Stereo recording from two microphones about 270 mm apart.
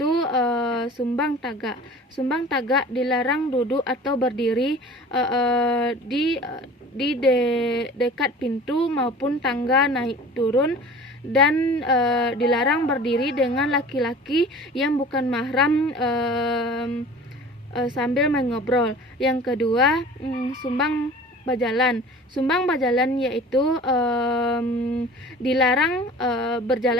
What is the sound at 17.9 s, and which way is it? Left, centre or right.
Speech, centre.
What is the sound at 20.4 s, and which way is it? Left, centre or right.
Speech, left.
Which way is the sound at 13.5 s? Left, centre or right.
Centre.